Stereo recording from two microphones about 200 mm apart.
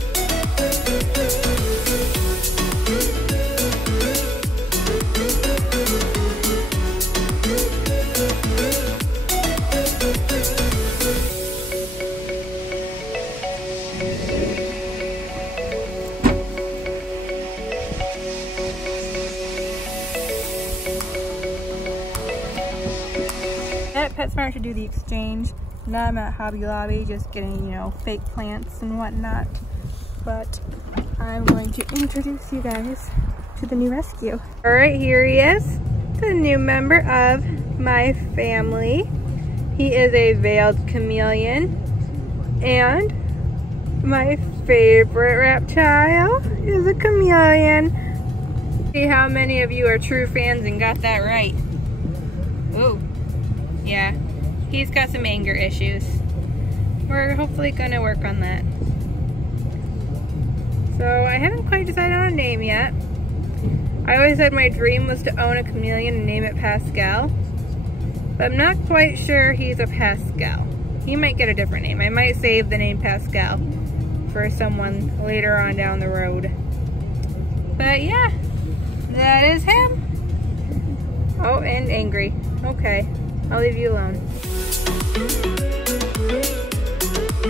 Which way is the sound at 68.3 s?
10° right (ahead or behind).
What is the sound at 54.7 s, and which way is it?
A woman's voice, centre (ahead or behind).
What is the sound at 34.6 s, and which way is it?
Speech, 10° right (ahead or behind).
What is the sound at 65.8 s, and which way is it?
Speech, 10° right (ahead or behind).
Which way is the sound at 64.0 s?
10° right (ahead or behind).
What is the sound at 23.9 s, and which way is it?
Speech, 10° left (ahead or behind).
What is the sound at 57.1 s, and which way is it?
A woman's voice, 5° right (ahead or behind).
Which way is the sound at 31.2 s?
15° left (ahead or behind).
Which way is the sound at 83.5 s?
10° right (ahead or behind).